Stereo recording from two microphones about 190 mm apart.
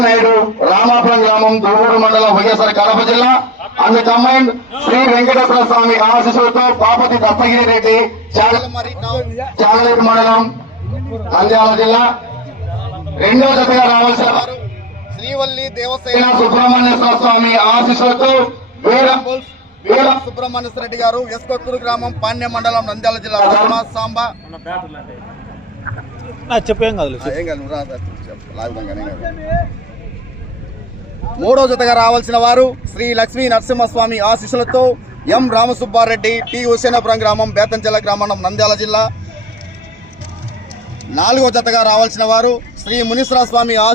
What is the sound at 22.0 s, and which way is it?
A man's voice, centre (ahead or behind).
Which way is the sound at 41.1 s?
40° left (ahead or behind).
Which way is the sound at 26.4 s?
Centre (ahead or behind).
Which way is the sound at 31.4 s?
5° right (ahead or behind).